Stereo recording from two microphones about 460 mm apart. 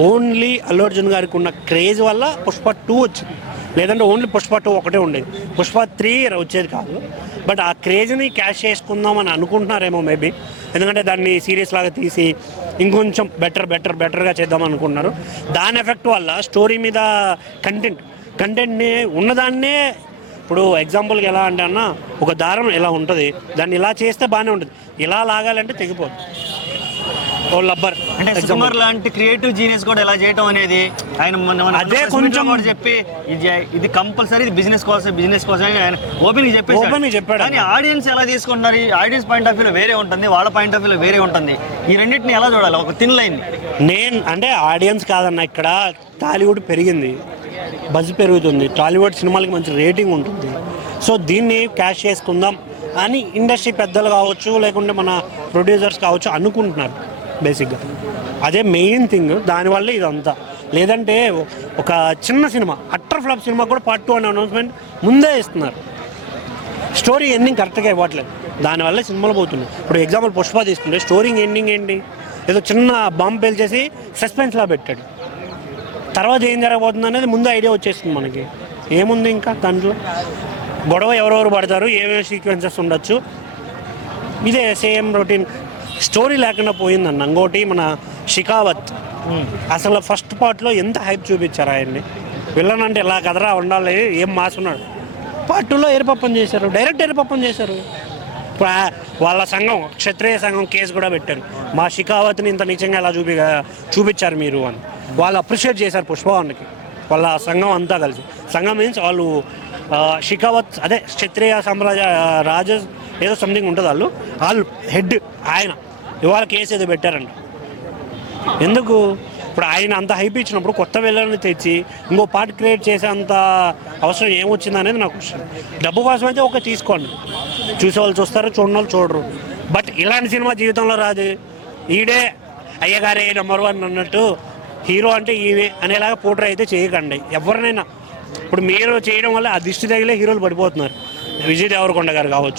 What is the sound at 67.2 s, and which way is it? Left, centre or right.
Speech, right.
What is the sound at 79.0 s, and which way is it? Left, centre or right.
A man's voice, right.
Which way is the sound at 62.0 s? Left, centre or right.
Right.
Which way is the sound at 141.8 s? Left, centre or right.
Right.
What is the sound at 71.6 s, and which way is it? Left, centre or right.
A woman's voice, right.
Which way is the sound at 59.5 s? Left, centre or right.
Right.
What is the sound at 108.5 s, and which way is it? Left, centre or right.
Speech, right.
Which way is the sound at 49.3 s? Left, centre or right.
Right.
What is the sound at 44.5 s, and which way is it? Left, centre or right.
Speech, right.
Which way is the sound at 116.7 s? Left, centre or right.
Right.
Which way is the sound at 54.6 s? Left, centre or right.
Right.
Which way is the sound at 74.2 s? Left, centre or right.
Right.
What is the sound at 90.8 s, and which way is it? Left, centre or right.
Speech, right.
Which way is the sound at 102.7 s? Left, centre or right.
Right.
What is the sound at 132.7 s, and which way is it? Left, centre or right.
A man's voice, right.